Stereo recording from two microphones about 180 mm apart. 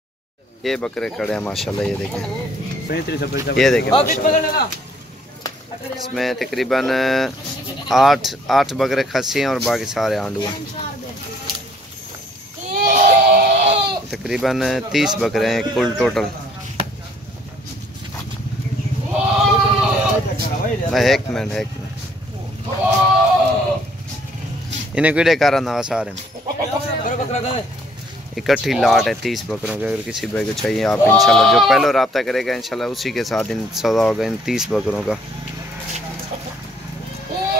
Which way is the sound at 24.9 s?
5° right (ahead or behind).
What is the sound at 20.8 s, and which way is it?
Speech, centre (ahead or behind).